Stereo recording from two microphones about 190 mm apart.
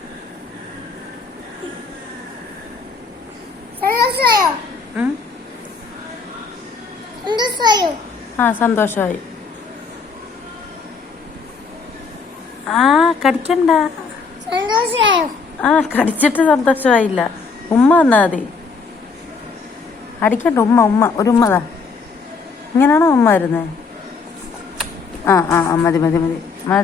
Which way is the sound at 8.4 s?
10° left (ahead or behind).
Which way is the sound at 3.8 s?
55° right (ahead or behind).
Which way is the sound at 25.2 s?
15° left (ahead or behind).